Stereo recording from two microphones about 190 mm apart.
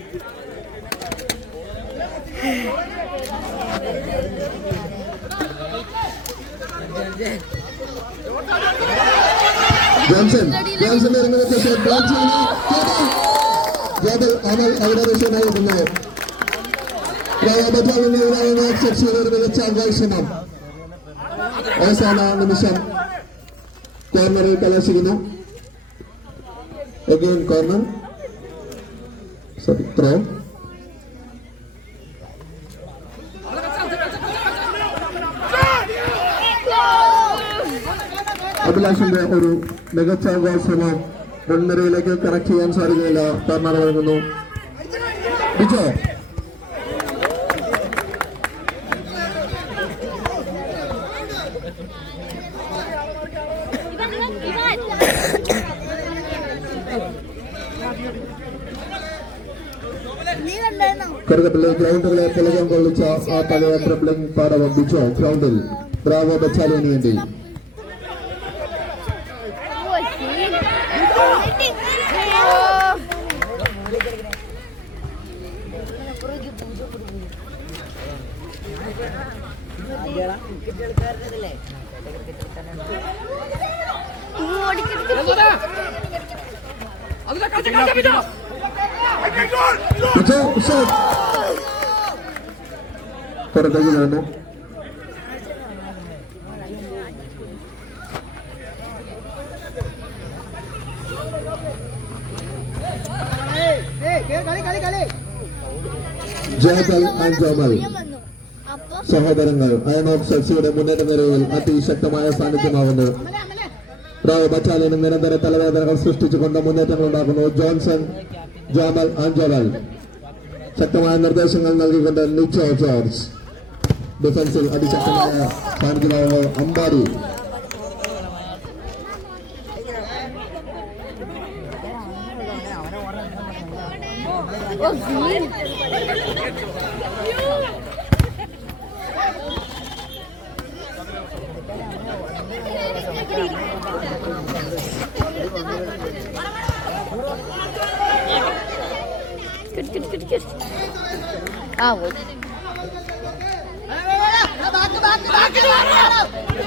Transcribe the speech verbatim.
Johnson Johnson ഇറങ്ങുന്ന ശേഷം block ചെയ്യുന്നു അമൽ അവിടെ രക്ഷനായിരുന്നത് മികച്ച ആവേശനം അവസാന നിമിഷം കോർണറിൽ കലാശിക്കുന്നു. അഗൈൻ കോർണർ സോറി ത്രോ അഭിലാഷിന്റെ ഒരു മികച്ച ഗോൾ മുൻനിരയിലേക്ക് കണക്ട് ചെയ്യാൻ സാധിക്കുന്നില്ല. കോർണർ വഴങ്ങുന്നു. ബിജോ കറുകപ്പിള്ളി ഗ്രൗണ്ടുകളെ പുലകം കൊള്ളിച്ച ആ പഴയ ട്രിപ്ലിംഗ് പാടവം ബിജോ ഗ്രൗണ്ടിൽ ബ്രാവോ ബച്ചാലിന് വേണ്ടി. പുറത്തേക്ക് വേണ്ട ജോബൽ ആൻഡ് ജോബൽ സഹോദരങ്ങൾ അയൺ ഓഫ് സെൽസിയുടെ മുന്നേറ്റ നിരയിൽ അതിശക്തമായ സാന്നിധ്യമാകുന്നു. റാവോ ബച്ചാലിന് നിരന്തര തലവേദനകൾ സൃഷ്ടിച്ചുകൊണ്ട് മുന്നേറ്റങ്ങൾ ഉണ്ടാക്കുന്നു. ജോൺസൺ ജോബൽ ആൻഡ് ജോബൽ ശക്തമായ നിർദ്ദേശങ്ങൾ നൽകിക്കൊണ്ട് നിച്ചോ ജോർജ് ഡിഫൻസിൽ അതിശക്തമായ സാന്നിധ്യമാകുന്നു. അമ്പാടി Ah,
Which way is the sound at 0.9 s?
60° left (ahead or behind).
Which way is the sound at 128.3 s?
35° left (ahead or behind).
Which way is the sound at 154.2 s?
50° left (ahead or behind).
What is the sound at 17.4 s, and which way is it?
Speech, 50° left (ahead or behind).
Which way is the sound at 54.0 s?
35° right (ahead or behind).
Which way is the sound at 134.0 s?
45° right (ahead or behind).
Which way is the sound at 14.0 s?
60° left (ahead or behind).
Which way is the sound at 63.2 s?
55° left (ahead or behind).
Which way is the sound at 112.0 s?
30° left (ahead or behind).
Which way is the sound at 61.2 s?
35° left (ahead or behind).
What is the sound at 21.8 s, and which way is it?
Speech, 50° left (ahead or behind).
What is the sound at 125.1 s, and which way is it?
Speech, 10° right (ahead or behind).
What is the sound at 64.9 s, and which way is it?
A man's voice, 30° left (ahead or behind).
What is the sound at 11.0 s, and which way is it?
Speech, 75° left (ahead or behind).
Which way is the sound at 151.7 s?
20° left (ahead or behind).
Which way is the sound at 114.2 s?
30° left (ahead or behind).